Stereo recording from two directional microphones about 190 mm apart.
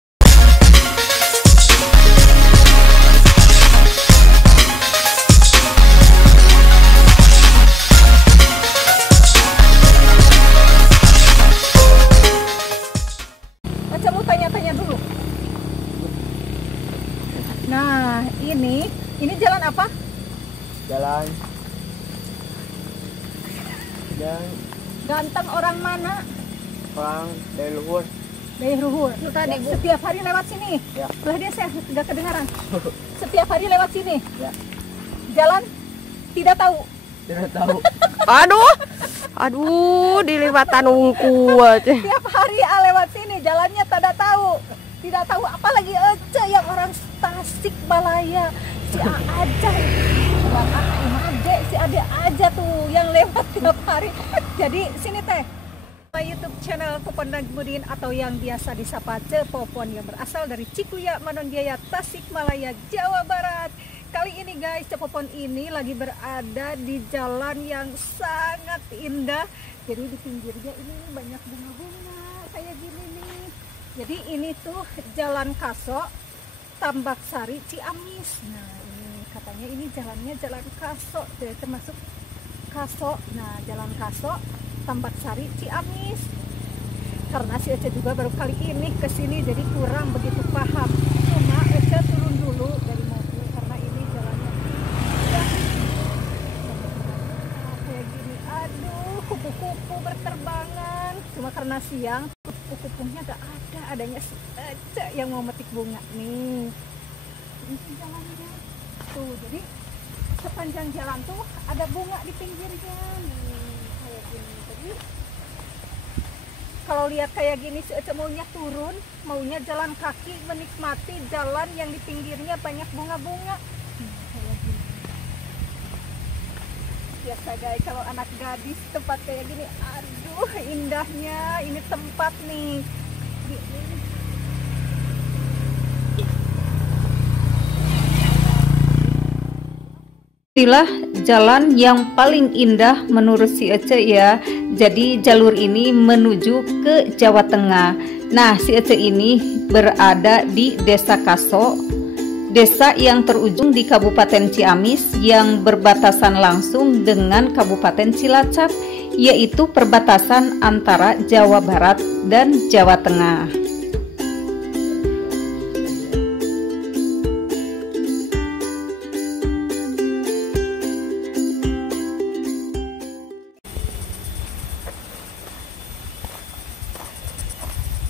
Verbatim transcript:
Nah, ini, ini jalan apa? Jalan Jalan Ganteng orang mana? Orang dari luhur. Dari luhur. Tadi ya. Setiap hari lewat sini? Ya. Belah dia saya tidak kedengaran. Setiap hari lewat sini? Ya. Jalan? Tidak tahu? Tidak tahu. Aduh, aduh, dilewatan ungku aja. Setiap hari ah, lewat sini, jalannya tidak tahu. Tidak tahu, apalagi Ece yang orang Tasik Malaya, si aja, Ade, si Ade aja tuh yang lewat tiap hari. Jadi sini teh, YouTube channel Popon Najmudin atau yang biasa disapa Ce Popon yang berasal dari Cikuya, Manonbiaya, Tasik Malaya, Jawa Barat. Kali ini guys, Ce Popon ini lagi berada di jalan yang sangat indah. Jadi di pinggirnya ini banyak bunga-bunga kayak gini nih. Jadi ini tuh Jalan Kaso, Tambak Sari, Ciamis. Nah ini katanya ini jalannya Jalan Kaso, jadi termasuk Kaso. Nah Jalan Kaso, Tambak Sari, Ciamis. Karena si Ece juga baru kali ini kesini, jadi kurang begitu paham. Cuma Ece turun dulu dari mobil karena ini jalannya indah. Kayak gini, aduh, kupu-kupu berterbangan. Cuma karena siang, kupu-kupunya gak ada, adanya si Ece yang mau metik bunga nih. Ini jalannya tuh, jadi sepanjang jalan tuh ada bunga di pinggirnya nih, kayak gini. Jadi kalau lihat kayak gini si Ece maunya turun, maunya jalan kaki menikmati jalan yang di pinggirnya banyak bunga-bunga. Nih, kayak gini. Biasa guys, kalau anak gadis tempat kayak gini, aduh indahnya ini tempat nih. Inilah jalan yang paling indah menurut si Ece ya. Jadi jalur ini menuju ke Jawa Tengah. Nah si Ece ini berada di Desa Kaso, desa yang terujung di Kabupaten Ciamis yang berbatasan langsung dengan Kabupaten Cilacap, yaitu perbatasan antara Jawa Barat dan Jawa Tengah.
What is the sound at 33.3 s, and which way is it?
Speech, 25° left (ahead or behind).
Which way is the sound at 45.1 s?
15° left (ahead or behind).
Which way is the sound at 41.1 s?
10° left (ahead or behind).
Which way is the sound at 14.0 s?
20° left (ahead or behind).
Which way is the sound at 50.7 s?
5° right (ahead or behind).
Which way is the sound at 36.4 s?
30° left (ahead or behind).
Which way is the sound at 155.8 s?
5° left (ahead or behind).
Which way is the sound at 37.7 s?
25° left (ahead or behind).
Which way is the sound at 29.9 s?
15° left (ahead or behind).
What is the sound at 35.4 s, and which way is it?
Speech, 15° left (ahead or behind).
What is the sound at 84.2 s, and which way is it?
A woman's voice, 10° left (ahead or behind).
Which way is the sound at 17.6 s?
15° left (ahead or behind).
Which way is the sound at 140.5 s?
Centre (ahead or behind).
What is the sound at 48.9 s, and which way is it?
Speech, 25° right (ahead or behind).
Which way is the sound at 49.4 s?
40° right (ahead or behind).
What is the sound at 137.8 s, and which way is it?
Vehicle, 35° left (ahead or behind).